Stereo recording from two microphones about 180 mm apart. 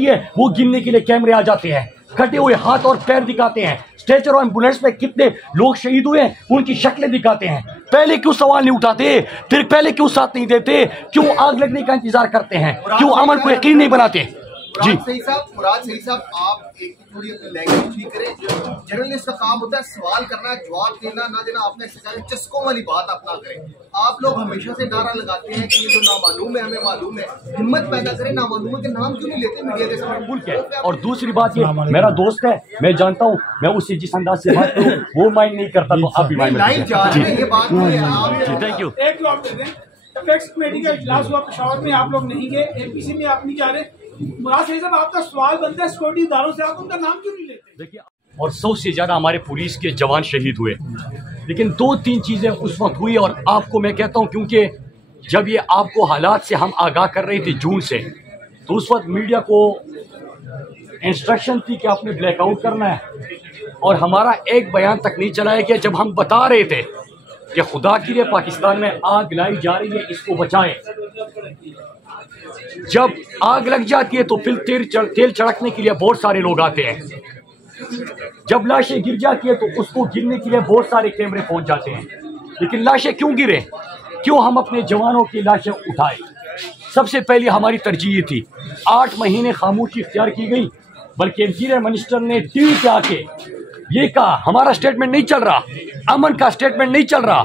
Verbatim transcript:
वो गिनने के लिए कैमरे आ जाते हैं, कटे हुए हाथ और पैर दिखाते हैं, स्ट्रेचर और एम्बुलेंस में कितने लोग शहीद हुए हैं उनकी शक्लें दिखाते हैं। पहले क्यों सवाल नहीं उठाते, फिर पहले क्यों साथ नहीं देते, क्यों आग लगने का इंतजार करते हैं, क्यों अमन को यकीन नहीं बनाते? जी सही साहब, मुराद सही साहब, आप एक थोड़ी अपनी लैंग्वेज ठीक करें। जर्नलिस्ट का काम होता है सवाल करना, जवाब देना ना देना, आपने चस्कों वाली बात आप ना करें। आप लोग हमेशा से नारा लगाते हैं कि ये जो नामालूम है हमें मालूम है, हिम्मत पैदा करें, नामालूम के नाम क्यों नहीं लेते मीडिया के सामने? और दूसरी बात ये, मेरा दोस्त है, मैं जानता हूँ, मैं उससे जिस अंदाज से बात करूँ वो माइंड नहीं करता, तो आप भी mind thank you. Apex committee का इजलास हुआ पेशावर में, आप लोग नहीं गए, एपीसी में आप नहीं जा रहे। मुराद सही साहब, आपका सवाल बनता है सिक्योरिटी इदारों से, आप उनका नाम क्यों नहीं लेते? देखिए, और सौ से ज्यादा हमारे पुलिस के जवान शहीद हुए, लेकिन दो तीन चीजें उस वक्त हुई, और आपको मैं कहता हूं, क्योंकि जब ये आपको हालात से हम आगाह कर रहे थे जून से, तो उस वक्त मीडिया को इंस्ट्रक्शन थी कि आपने ब्लैकआउट करना है, और हमारा एक बयान तक नहीं चलाया गया जब हम बता रहे थे कि खुदा के लिए पाकिस्तान में आग लाई जा रही है, इसको बचाएं। जब आग लग जाती है तो फिर तेल तेल चढ़कने के लिए बहुत सारे लोग आते हैं, जब लाशें गिर जाती है तो उसको गिरने के लिए बहुत सारे कैमरे पहुंच जाते हैं, लेकिन लाशें क्यों गिरे, क्यों हम अपने जवानों की लाशें उठाए? सबसे पहले हमारी तरजीह थी, आठ महीने खामोशी इख्तियार की गई, बल्कि इंटीरियर मिनिस्टर ने टीवी पे आके ये कहा, हमारा स्टेटमेंट नहीं चल रहा, अमन का स्टेटमेंट नहीं चल रहा।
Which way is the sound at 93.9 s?
Centre (ahead or behind).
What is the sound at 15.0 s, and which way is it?
Speech, 15° left (ahead or behind).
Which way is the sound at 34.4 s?
50° left (ahead or behind).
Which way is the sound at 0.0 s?
Centre (ahead or behind).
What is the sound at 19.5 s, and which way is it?
Speech, 15° left (ahead or behind).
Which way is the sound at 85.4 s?
15° left (ahead or behind).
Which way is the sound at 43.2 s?
30° left (ahead or behind).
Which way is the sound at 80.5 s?
5° left (ahead or behind).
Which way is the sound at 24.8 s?
15° left (ahead or behind).